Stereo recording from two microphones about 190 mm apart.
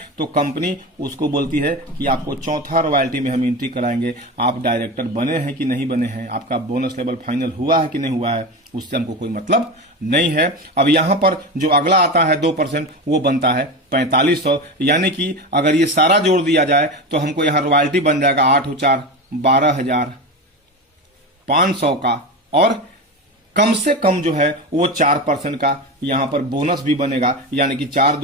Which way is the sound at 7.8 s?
30° right (ahead or behind).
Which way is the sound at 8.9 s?
60° right (ahead or behind).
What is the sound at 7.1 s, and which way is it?
Speech, 55° right (ahead or behind).